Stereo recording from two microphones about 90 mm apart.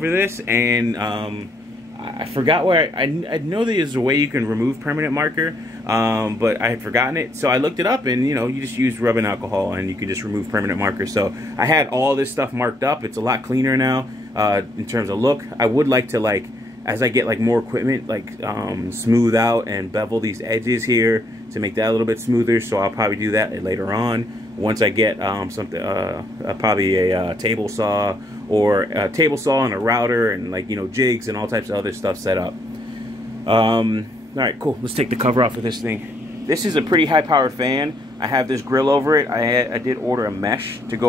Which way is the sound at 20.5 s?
35° right (ahead or behind).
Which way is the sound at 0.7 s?
45° right (ahead or behind).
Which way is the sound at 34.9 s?
65° right (ahead or behind).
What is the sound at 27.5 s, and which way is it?
Speech, 40° right (ahead or behind).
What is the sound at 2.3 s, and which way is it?
Speech, 70° right (ahead or behind).